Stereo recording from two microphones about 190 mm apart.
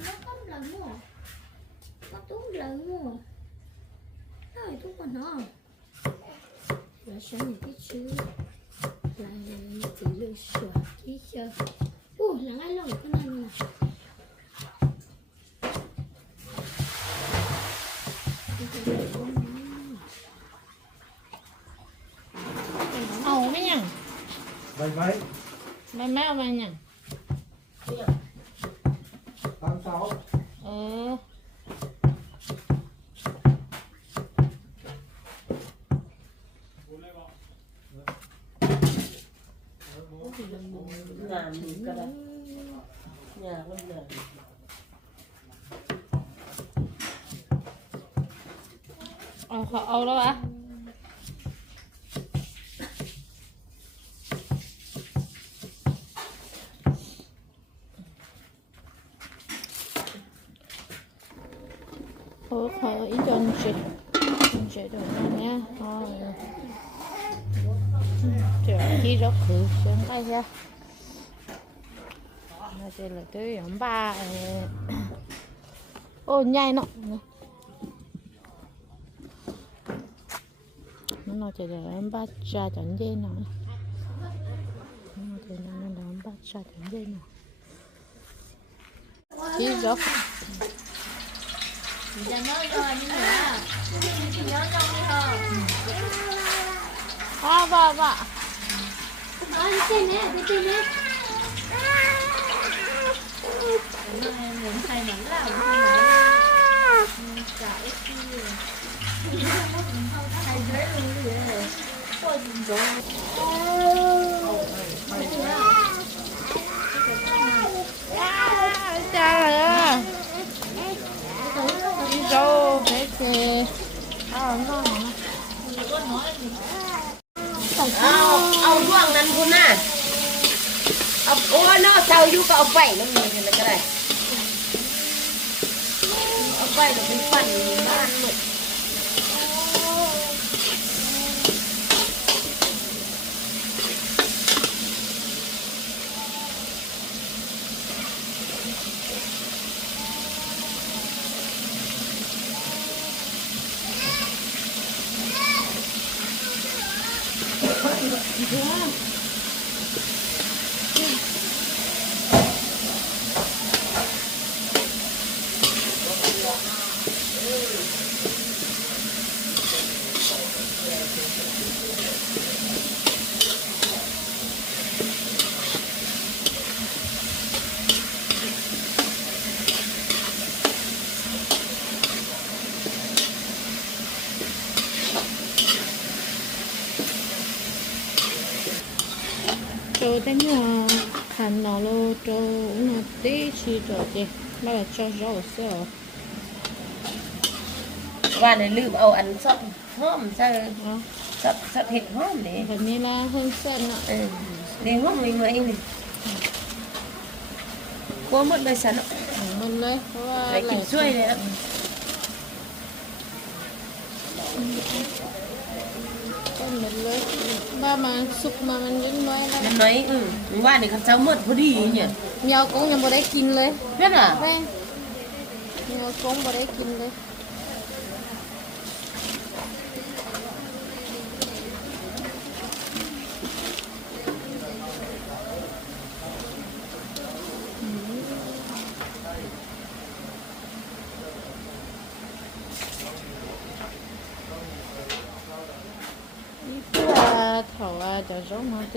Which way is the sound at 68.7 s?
40° left (ahead or behind).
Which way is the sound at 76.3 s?
15° right (ahead or behind).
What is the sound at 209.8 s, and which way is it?
A woman's voice, 20° left (ahead or behind).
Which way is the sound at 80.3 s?
15° left (ahead or behind).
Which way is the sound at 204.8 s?
50° right (ahead or behind).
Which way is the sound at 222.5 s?
20° left (ahead or behind).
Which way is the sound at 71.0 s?
20° left (ahead or behind).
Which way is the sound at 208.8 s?
55° right (ahead or behind).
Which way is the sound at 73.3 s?
5° left (ahead or behind).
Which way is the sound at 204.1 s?
55° right (ahead or behind).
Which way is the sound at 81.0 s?
25° left (ahead or behind).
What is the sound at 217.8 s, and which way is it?
A woman's voice, 25° left (ahead or behind).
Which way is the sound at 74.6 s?
10° left (ahead or behind).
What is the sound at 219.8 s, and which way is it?
A woman's voice, 60° right (ahead or behind).